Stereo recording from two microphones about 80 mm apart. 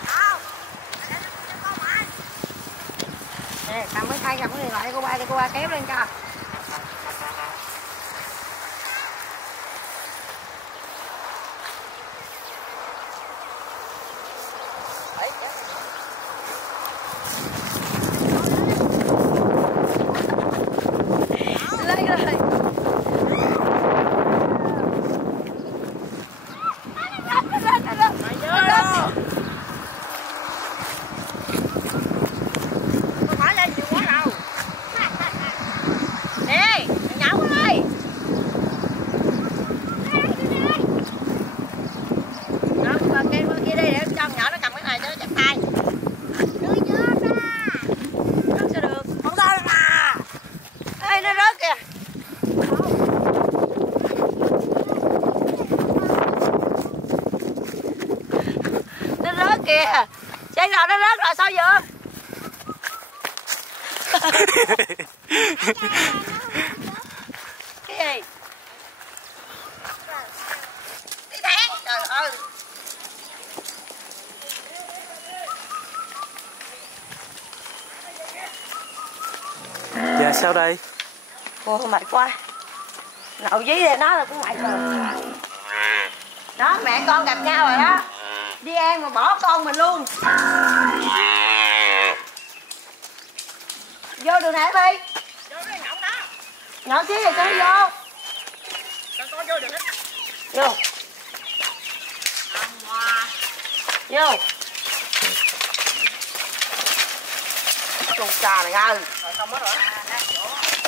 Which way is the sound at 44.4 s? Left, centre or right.
Centre.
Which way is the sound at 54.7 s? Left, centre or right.
Right.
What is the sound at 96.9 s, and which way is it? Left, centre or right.
Speech, centre.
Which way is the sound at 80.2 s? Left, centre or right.
Right.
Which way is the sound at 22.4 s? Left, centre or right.
Right.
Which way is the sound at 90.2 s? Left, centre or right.
Centre.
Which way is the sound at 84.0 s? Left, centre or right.
Right.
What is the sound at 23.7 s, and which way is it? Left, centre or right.
Vehicle, right.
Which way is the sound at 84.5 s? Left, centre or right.
Centre.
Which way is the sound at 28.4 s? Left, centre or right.
Left.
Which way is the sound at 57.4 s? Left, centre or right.
Right.